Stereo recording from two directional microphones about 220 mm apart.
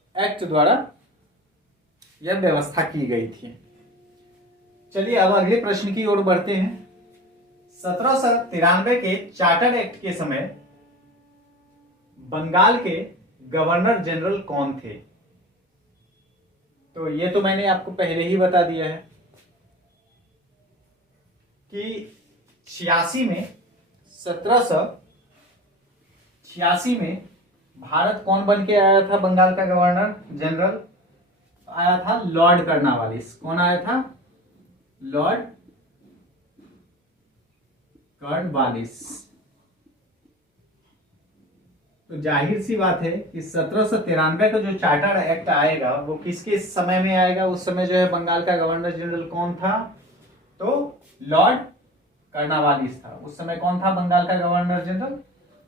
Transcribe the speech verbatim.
Act द्वारा यह व्यवस्था की गई थी। चलिए अब अगले प्रश्न की ओर बढ़ते हैं। सत्रह सौ तिरानवे के चार्टर एक्ट के समय बंगाल के गवर्नर जनरल कौन थे? तो ये तो मैंने आपको पहले ही बता दिया है कि छियासी में सत्रह सौ छियासी में भारत कौन बन के आया था बंगाल का गवर्नर जनरल? आया था लॉर्ड कर्नवालिस। कौन आया था? Lord Cornwallis. तो जाहिर सी बात है कि सत्रह सौ तिरानवे का जो चार्टर एक्ट आएगा वो किसके समय में आएगा? उस समय जो है बंगाल का गवर्नर जनरल कौन था? तो लॉर्ड कर्नवालिस था। उस समय कौन था बंगाल का गवर्नर जनरल?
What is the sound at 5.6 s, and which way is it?
Speech, 15° right (ahead or behind).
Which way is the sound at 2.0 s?
15° right (ahead or behind).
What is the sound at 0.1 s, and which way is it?
Speech, 25° right (ahead or behind).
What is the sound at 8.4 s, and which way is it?
Speech, 15° right (ahead or behind).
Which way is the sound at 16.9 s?
20° right (ahead or behind).